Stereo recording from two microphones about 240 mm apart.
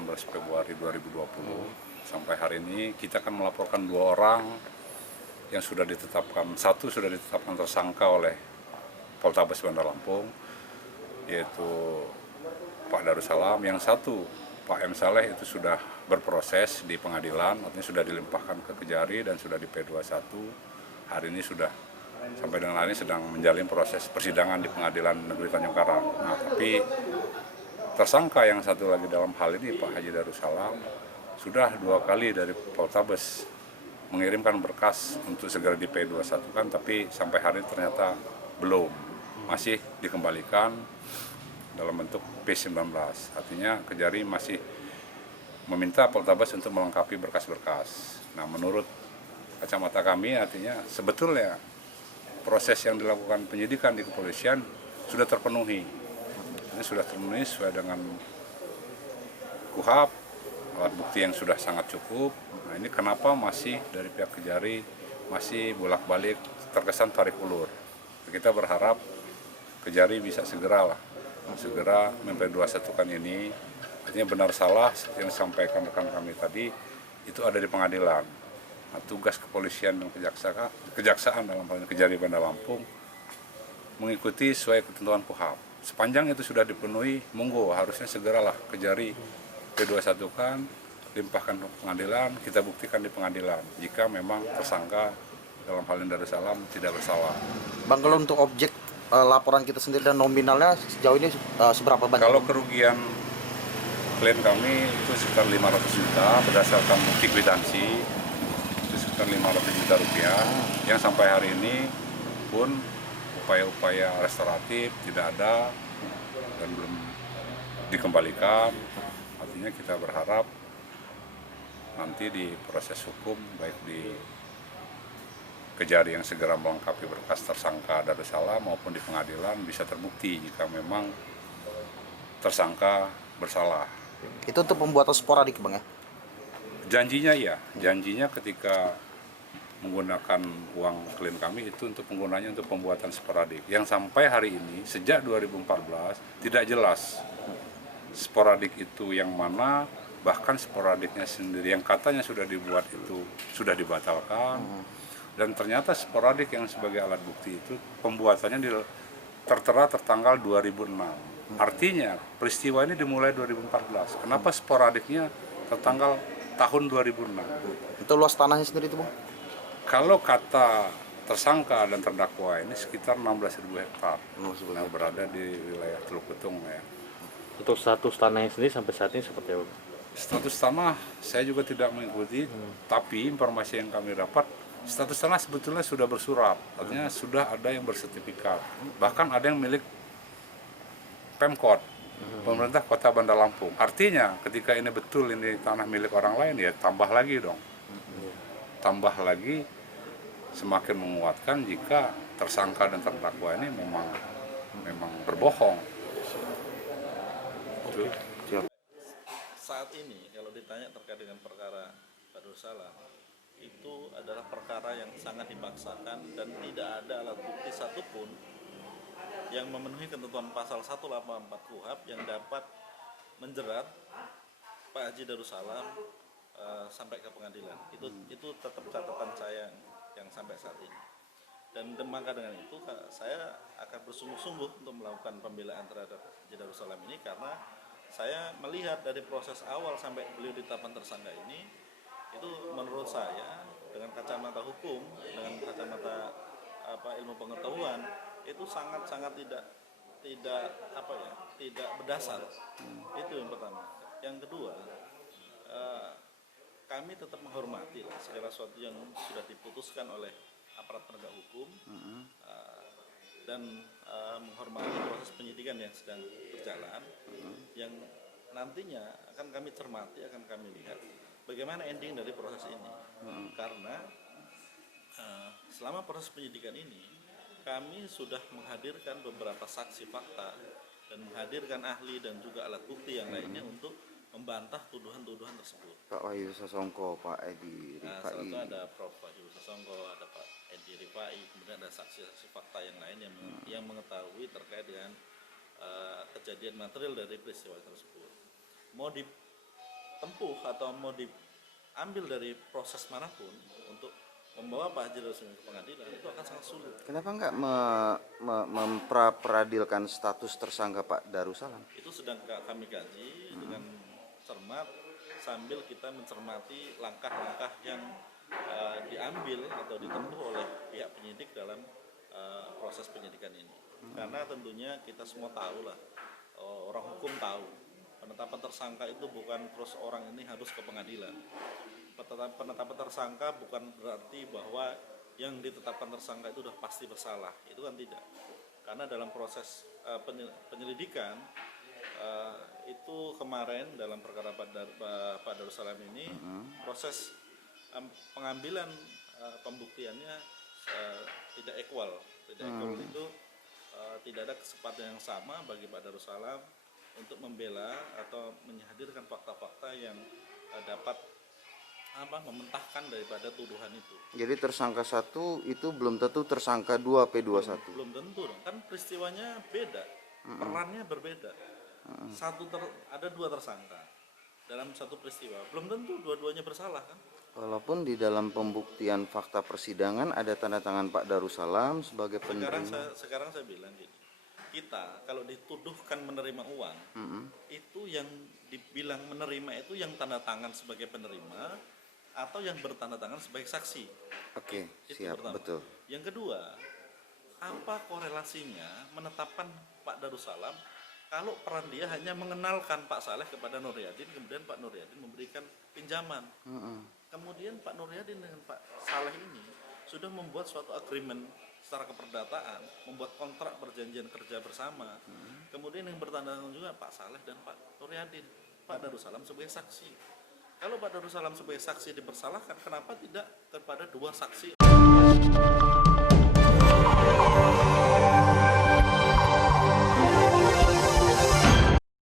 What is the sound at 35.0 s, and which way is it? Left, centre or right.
Speech, centre.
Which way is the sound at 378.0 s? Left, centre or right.
Centre.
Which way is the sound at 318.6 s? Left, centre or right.
Centre.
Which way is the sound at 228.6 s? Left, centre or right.
Centre.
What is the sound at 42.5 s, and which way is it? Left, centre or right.
Speech, centre.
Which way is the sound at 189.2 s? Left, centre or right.
Centre.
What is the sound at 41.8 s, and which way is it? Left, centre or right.
Speech, centre.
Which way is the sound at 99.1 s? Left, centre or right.
Left.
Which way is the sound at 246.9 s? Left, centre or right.
Right.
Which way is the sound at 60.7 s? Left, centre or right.
Left.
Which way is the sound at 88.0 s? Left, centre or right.
Centre.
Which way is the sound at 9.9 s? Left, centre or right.
Left.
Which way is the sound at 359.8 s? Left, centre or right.
Centre.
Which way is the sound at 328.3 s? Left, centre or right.
Right.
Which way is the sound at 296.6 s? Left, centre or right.
Centre.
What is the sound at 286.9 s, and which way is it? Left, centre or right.
Speech, right.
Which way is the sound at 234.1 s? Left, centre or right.
Right.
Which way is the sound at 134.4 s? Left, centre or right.
Centre.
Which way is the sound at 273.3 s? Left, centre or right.
Centre.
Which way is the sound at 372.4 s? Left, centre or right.
Centre.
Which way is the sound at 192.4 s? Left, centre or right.
Centre.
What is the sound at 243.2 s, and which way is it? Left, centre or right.
A man's voice, centre.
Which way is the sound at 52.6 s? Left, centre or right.
Centre.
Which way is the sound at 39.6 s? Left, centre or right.
Centre.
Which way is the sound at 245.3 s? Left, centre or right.
Centre.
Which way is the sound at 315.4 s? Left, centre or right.
Centre.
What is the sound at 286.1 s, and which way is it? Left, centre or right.
Speech, centre.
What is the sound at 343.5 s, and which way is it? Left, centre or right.
A man's voice, centre.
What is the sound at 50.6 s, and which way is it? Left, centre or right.
Speech, centre.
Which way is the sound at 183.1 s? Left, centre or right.
Centre.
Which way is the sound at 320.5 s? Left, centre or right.
Centre.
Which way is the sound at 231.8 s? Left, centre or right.
Centre.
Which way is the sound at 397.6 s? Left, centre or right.
Centre.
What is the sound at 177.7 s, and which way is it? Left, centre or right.
Speech, centre.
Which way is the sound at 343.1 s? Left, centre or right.
Right.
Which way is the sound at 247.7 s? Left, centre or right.
Centre.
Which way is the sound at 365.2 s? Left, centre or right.
Centre.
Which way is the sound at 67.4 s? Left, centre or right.
Left.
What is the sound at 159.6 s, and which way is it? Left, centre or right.
Speech, centre.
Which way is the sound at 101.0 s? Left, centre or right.
Centre.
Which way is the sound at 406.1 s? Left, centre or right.
Centre.